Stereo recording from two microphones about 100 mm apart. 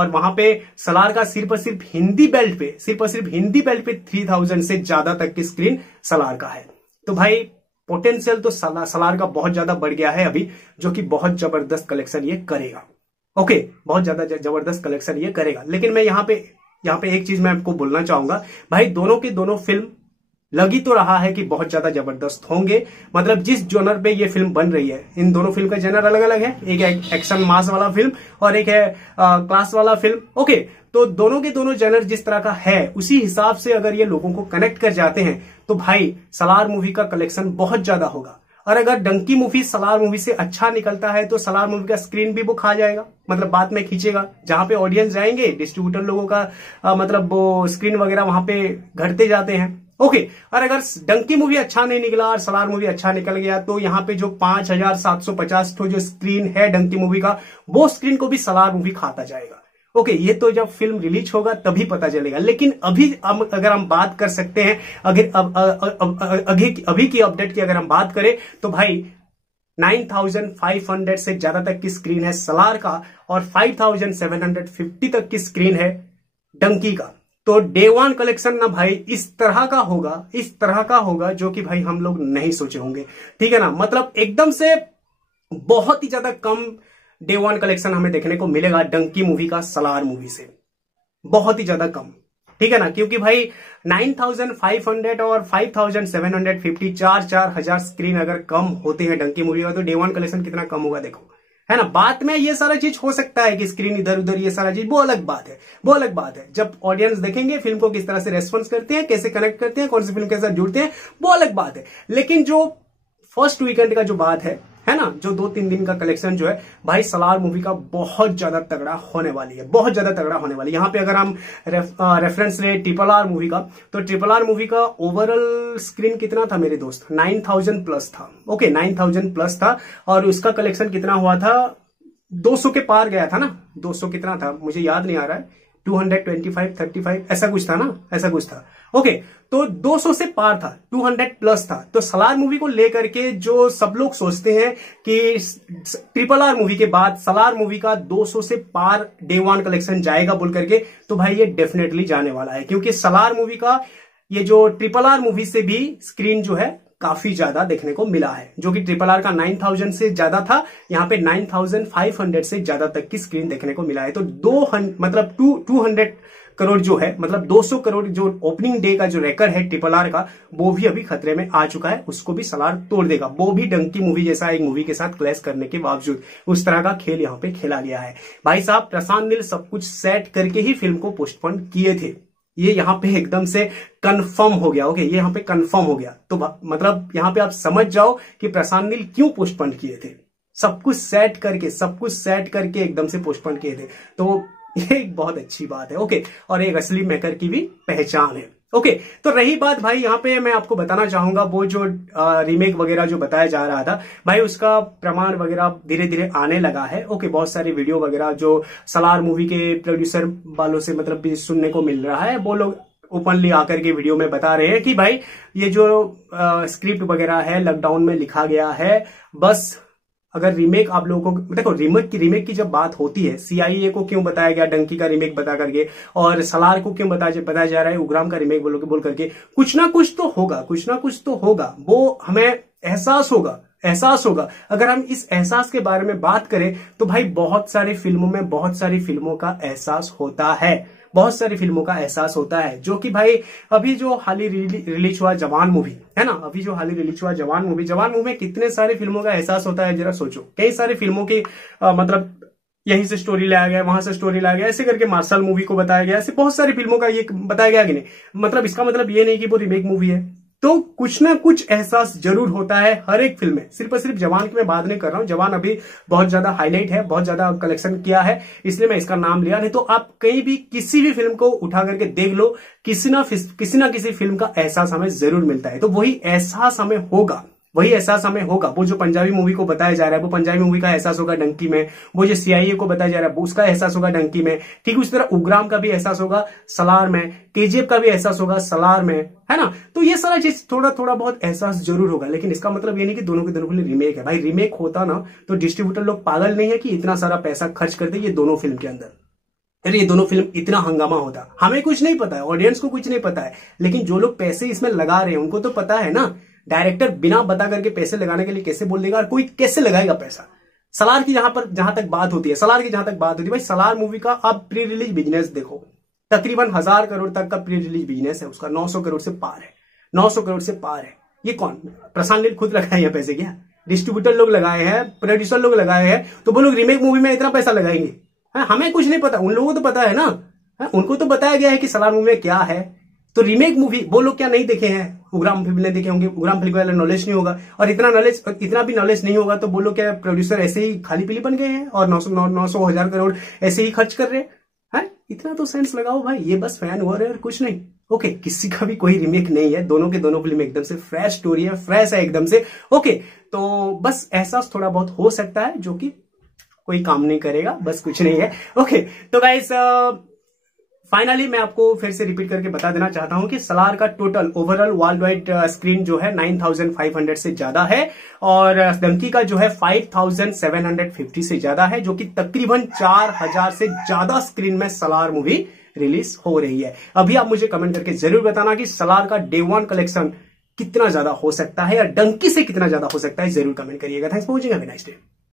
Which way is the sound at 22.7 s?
20° right (ahead or behind).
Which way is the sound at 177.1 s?
25° right (ahead or behind).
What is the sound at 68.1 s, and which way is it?
Speech, 20° right (ahead or behind).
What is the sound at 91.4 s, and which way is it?
Speech, 25° right (ahead or behind).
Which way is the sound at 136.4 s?
25° right (ahead or behind).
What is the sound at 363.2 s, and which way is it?
Speech, 15° right (ahead or behind).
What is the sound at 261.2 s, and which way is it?
Speech, 25° right (ahead or behind).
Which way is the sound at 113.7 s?
25° right (ahead or behind).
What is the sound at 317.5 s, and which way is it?
Speech, 25° right (ahead or behind).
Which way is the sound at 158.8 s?
25° right (ahead or behind).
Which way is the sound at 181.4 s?
25° right (ahead or behind).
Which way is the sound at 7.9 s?
20° right (ahead or behind).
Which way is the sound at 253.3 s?
15° right (ahead or behind).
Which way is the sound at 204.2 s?
20° right (ahead or behind).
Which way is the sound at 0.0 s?
10° right (ahead or behind).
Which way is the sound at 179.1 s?
20° right (ahead or behind).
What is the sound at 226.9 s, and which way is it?
A man's voice, 25° right (ahead or behind).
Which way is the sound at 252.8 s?
5° right (ahead or behind).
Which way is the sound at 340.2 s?
20° right (ahead or behind).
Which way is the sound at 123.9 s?
15° right (ahead or behind).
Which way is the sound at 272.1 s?
25° right (ahead or behind).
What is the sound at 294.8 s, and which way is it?
Speech, 25° right (ahead or behind).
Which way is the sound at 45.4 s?
20° right (ahead or behind).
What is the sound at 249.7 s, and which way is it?
Speech, 30° right (ahead or behind).